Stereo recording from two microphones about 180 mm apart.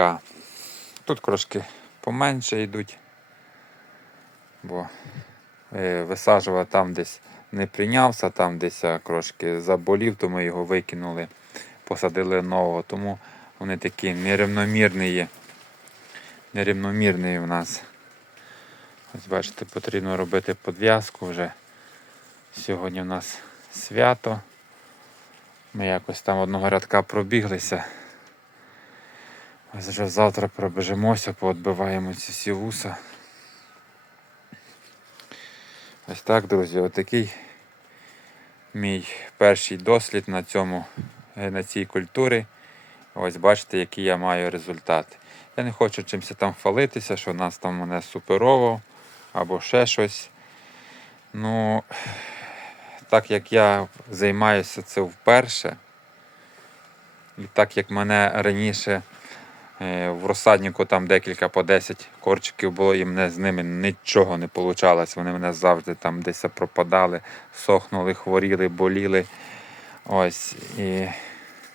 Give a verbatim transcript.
Тут трошки поменше йдуть, бо висаджував там десь не прийнявся, там десь трошки заболів, то ми його викинули, посадили нового, тому вони такі нерівномірні є. Нерівномірні в нас. Ось бачите, потрібно робити підв'язку вже. Сьогодні в нас свято. Ми якось там одного рядка пробіглися. Ось вже завтра пробіжимося, поотбиваємо ці всі вуса. Ось так, друзі, отакий мій перший дослід на цьому, на цій культурі. Ось бачите, який я маю результат. Я не хочу чимось там хвалитися, що в нас там мене суперово або ще щось. Ну, так як я займаюся це вперше, і так як мене раніше в розсаднику там декілька по десять корчиків було, і мене з ними нічого не вийшло. Вони мене завжди там десь пропадали, сохнули, хворіли, боліли. Ось. І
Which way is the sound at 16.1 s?
5° left (ahead or behind).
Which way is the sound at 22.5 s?
10° left (ahead or behind).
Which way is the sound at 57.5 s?
Centre (ahead or behind).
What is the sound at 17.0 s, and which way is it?
Speech, 20° left (ahead or behind).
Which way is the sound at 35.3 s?
Centre (ahead or behind).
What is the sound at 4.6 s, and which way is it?
Speech, 20° left (ahead or behind).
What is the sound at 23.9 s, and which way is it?
Speech, 10° left (ahead or behind).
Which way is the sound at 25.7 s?
20° left (ahead or behind).